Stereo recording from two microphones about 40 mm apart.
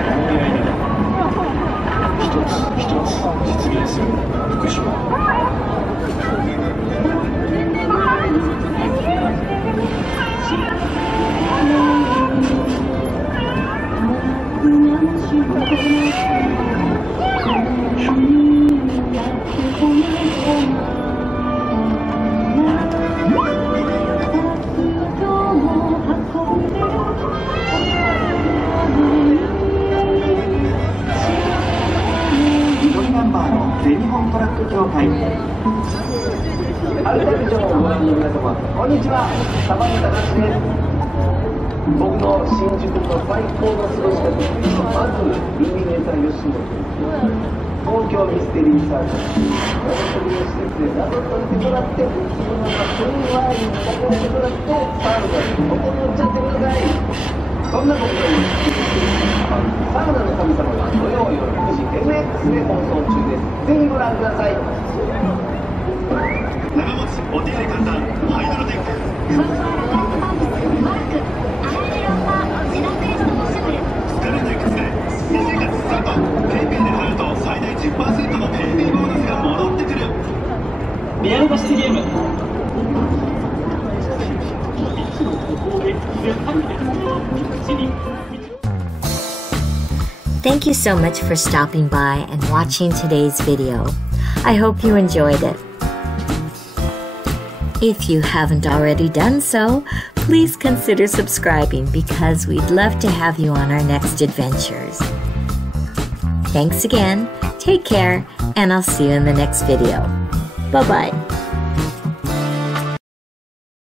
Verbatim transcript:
全日本トラック協会アルタビジョンをご覧の皆様、こんにちは。玉木隆です。僕の新宿の最高の過ごし方、まずルミネーター吉本、東京ミステリーサークル、私の施設で謎解いてもらって、そのままフリーワインに囲んでもらって、サウナにここに乗っちゃってください。そんなことよりサウナの神様は土曜夜くじ エムエックス で放送中です。ぜひご覧ください。長持ちお手合い簡単ハイドロテックマークアラジロンパーシナペーストウォッシャブル疲れない靴で新生活スタート。ペイペイで払うと最大 じゅっパーセント のペイペイボーナスが戻ってくる。リアル脱出ゲームThank you so much for stopping by and watching today's video. I hope you enjoyed it. If you haven't already done so, please consider subscribing because we'd love to have you on our next adventures. Thanks again, take care, and I'll see you in the next video. Bye-bye.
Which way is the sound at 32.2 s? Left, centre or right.
Right.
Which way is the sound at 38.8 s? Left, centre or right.
Right.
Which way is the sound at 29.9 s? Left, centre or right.
Centre.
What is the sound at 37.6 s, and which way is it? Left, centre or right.
Chatter, centre.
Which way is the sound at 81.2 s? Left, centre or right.
Centre.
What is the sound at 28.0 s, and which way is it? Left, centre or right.
Cat, centre.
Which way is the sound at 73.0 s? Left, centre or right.
Centre.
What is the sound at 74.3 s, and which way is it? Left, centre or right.
Vehicle, centre.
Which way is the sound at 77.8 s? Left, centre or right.
Centre.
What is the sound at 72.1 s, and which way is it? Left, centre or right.
Music, centre.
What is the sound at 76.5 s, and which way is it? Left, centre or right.
Vehicle, centre.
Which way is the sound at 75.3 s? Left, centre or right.
Centre.